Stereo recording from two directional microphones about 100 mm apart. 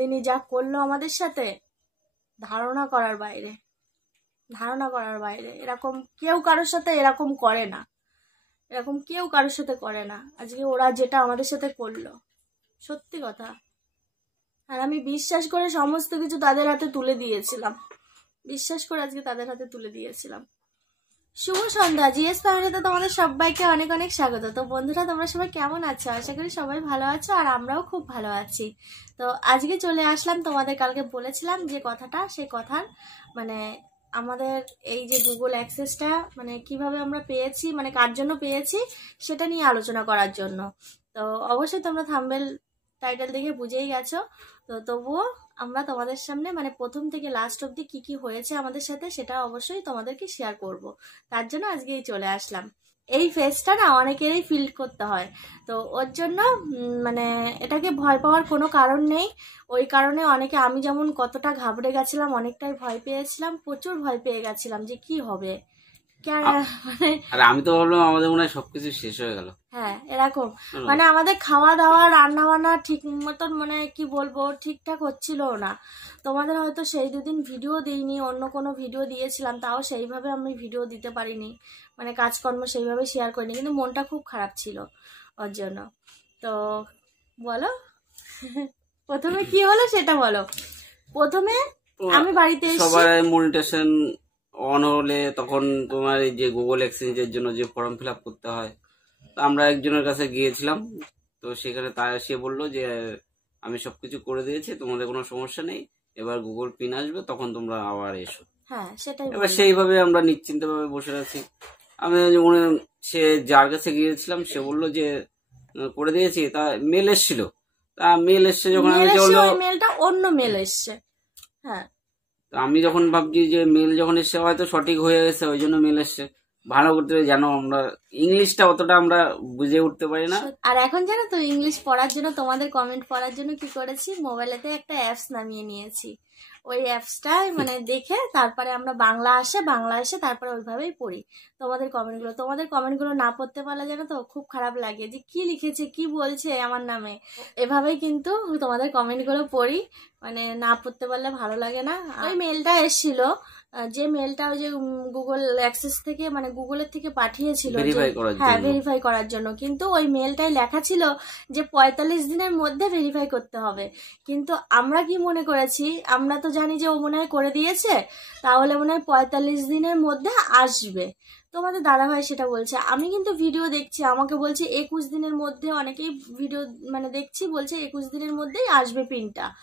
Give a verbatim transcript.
তিনি যা করলো আমাদের সাথে ধারণা করার বাইরে, ধারণা করার বাইরে। এরকম কেউ কারোর সাথে এরকম করে না, এরকম কেউ কারোর সাথে করে না। আজকে ওরা যেটা আমাদের সাথে করলো, সত্যি কথা। আর আমি বিশ্বাস করে সমস্ত কিছু তাদের হাতে তুলে দিয়েছিলাম, বিশ্বাস করে আজকে তাদের হাতে তুলে দিয়েছিলাম। শুভ সন্ধ্যা, জিএস ফ্যামিলিতে তোমাদের সবাইকে অনেক অনেক স্বাগত। তো বন্ধুরা, তোমরা সবাই কেমন আছো? আশা করি সবাই ভালো আছো, আর আমরাও খুব ভালো আছি। তো আজকে চলে আসলাম, তোমাদের কালকে বলেছিলাম যে কথাটা, সেই কথার মানে আমাদের এই যে গুগল অ্যাক্সেসটা মানে কিভাবে আমরা পেয়েছি, মানে কার জন্য পেয়েছি সেটা নিয়ে আলোচনা করার জন্য। তো অবশ্যই তোমরা থাম্বনেল টাইটেল দেখে বুঝেই গেছো। তো তবুও আমরা তোমাদের সামনে মানে প্রথম থেকে লাস্ট অবধি কি কি হয়েছে আমাদের সাথে সেটা অবশ্যই তোমাদেরকে শেয়ার করব। তার জন্য আজকেই চলে আসলাম। এই ফেসটা না অনেকেরই ফিল করতে হয়, তো ওর জন্য মানে এটাকে ভয় পাওয়ার কোনো কারণ নেই। ওই কারণে অনেকে, আমি যেমন কতটা ঘাবড়ে গেছিলাম, অনেকটাই ভয় পেয়েছিলাম, প্রচুর ভয় পেয়ে গেছিলাম যে কি হবে। মানে আমি তো ভাবলাম আমাদের মনে হয় সবকিছু শেষ হয়ে গেল। হ্যাঁ, এরকম মানে আমাদের খাওয়া দাওয়া রান্না বান্না ঠিক মতন মানে কি বলবো ঠিকঠাক হচ্ছিল না। তোমাদের হয়তো সেই দুদিন ভিডিও দিইনি, অন্য কোনো ভিডিও দিয়েছিলাম, তাও সেইভাবে আমি ভিডিও দিতে পারিনি, মানে কাজকর্ম সেইভাবে শেয়ার করিনি, কিন্তু মনটা খুব খারাপ ছিল ওর জন্য। তো বলো প্রথমে কি হলো সেটা বলো। প্রথমে আমি বাড়িতে সবাই মনিটেশন অন হলে তখন তোমার এই যে গুগল এক্সচেঞ্জের জন্য যে ফর্ম ফিল আপ করতে হয়, আমরা একজনের কাছে গিয়েছিলাম। তো সেখানে তাই সে বললো যে আমি সবকিছু করে দিয়েছি, তোমাদের কোনো সমস্যা নেই, এবার গুগল পিন আসবে তখন তোমরা আবার এসো। হ্যাঁ, সেটাই। এবার সেইভাবে আমরা নিশ্চিন্ত ভাবে বসে আছি। আমি সে যার কাছে গিয়েছিলাম সে বললো যে করে দিয়েছি, তা মেল এসেছিল, তা মেল এসছে যখন আমি মেলটা অন্য মেল এসছে। হ্যাঁ, আমি যখন ভাবছি যে মেল যখন এসছে হয়তো সঠিক হয়ে গেছে, ওই জন্য মেল এসছে। ভালো করতে জানো আমরা ইংলিশটা অতটা আমরা বুঝে উঠতে পারি না। আর এখন জানো তো ইংলিশ পড়ার জন্য, তোমাদের কমেন্ট পড়ার জন্য কি করেছি, মোবাইলেতে একটা অ্যাপস নামিয়ে নিয়েছি। ওই অ্যাপসটাই মানে দেখে তারপরে আমরা বাংলা আসে বাংলা এসে তারপরে ওইভাবেই পড়ি তোমাদের কমেন্টগুলো। তোমাদের কমেন্টগুলো না পড়তে পারলে জানো তো খুব খারাপ লাগে যে কি লিখেছে, কি বলছে আমার নামে। এভাবেই কিন্তু তোমাদের কমেন্টগুলো পড়ি, মানে না পড়তে পারলে ভালো লাগে না। ওই মেলটা এসেছিল, যে মেলটা ওই যে গুগল অ্যাক্সেস থেকে মানে গুগলের থেকে পাঠিয়েছিল, হ্যাঁ ভেরিফাই করার জন্য, কিন্তু ওই মেলটাই লেখা ছিল যে পঁয়তাল্লিশ দিনের মধ্যে ভেরিফাই করতে হবে। কিন্তু আমরা কি মনে করেছি, আমরা তো জানি যে ও মনে হয় করে দিয়েছে, তাহলে মনে হয় পঁয়তাল্লিশ দিনের মধ্যে আসবে। তোমাদের দাদাভাই সেটা বলছে, আমি কিন্তু ভিডিও দেখছি, আমাকে বলছে একুশ দিনের মধ্যে, অনেকেই ভিডিও মানে দেখছি বলছে একুশ দিনের মধ্যেই আসবে পিনটা।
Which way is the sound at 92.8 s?
5° left (ahead or behind).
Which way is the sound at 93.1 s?
15° left (ahead or behind).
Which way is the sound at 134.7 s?
35° right (ahead or behind).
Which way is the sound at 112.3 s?
15° left (ahead or behind).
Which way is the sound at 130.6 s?
35° right (ahead or behind).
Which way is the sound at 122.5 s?
15° left (ahead or behind).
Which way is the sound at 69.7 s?
35° right (ahead or behind).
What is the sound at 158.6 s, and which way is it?
A woman's voice, 40° right (ahead or behind).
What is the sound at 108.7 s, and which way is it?
A woman's voice, 40° right (ahead or behind).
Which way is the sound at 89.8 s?
35° right (ahead or behind).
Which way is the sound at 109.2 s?
20° left (ahead or behind).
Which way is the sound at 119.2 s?
35° right (ahead or behind).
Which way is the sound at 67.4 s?
15° left (ahead or behind).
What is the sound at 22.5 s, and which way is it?
Speech, 35° right (ahead or behind).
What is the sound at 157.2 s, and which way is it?
A woman's voice, 40° right (ahead or behind).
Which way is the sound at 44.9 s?
35° right (ahead or behind).